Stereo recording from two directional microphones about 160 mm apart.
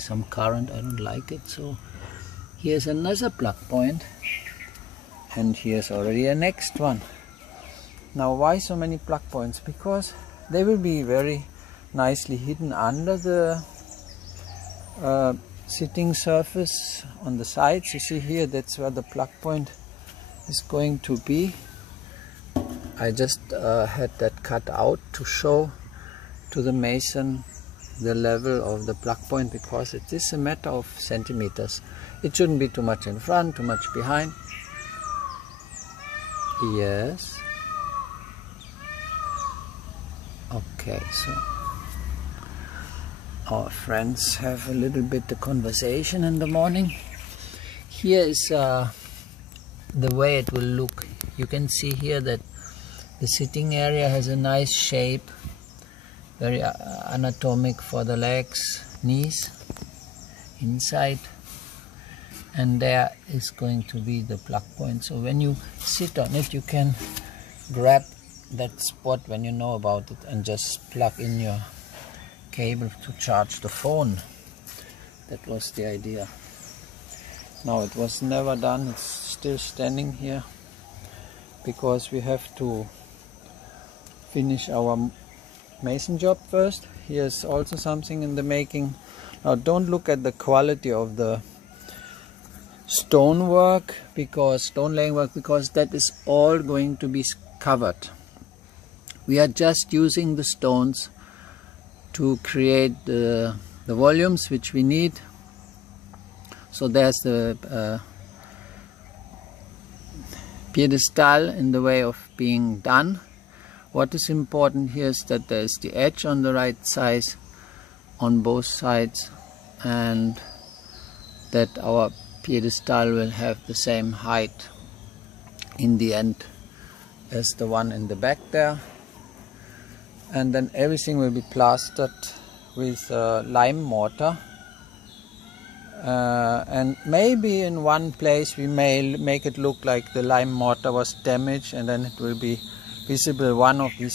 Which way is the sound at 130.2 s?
10° right (ahead or behind).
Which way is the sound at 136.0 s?
30° right (ahead or behind).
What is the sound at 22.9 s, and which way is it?
Speech, 20° right (ahead or behind).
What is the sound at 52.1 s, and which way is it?
Speech, 35° right (ahead or behind).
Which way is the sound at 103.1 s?
10° right (ahead or behind).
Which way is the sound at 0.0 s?
5° right (ahead or behind).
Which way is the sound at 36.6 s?
15° right (ahead or behind).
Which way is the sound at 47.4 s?
30° right (ahead or behind).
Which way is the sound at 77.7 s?
45° right (ahead or behind).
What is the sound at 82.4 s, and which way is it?
Cricket, 40° right (ahead or behind).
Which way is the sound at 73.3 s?
60° right (ahead or behind).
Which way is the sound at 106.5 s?
10° right (ahead or behind).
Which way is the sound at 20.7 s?
30° right (ahead or behind).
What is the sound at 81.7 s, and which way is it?
Speech, 35° right (ahead or behind).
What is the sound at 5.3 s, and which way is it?
Speech, 20° right (ahead or behind).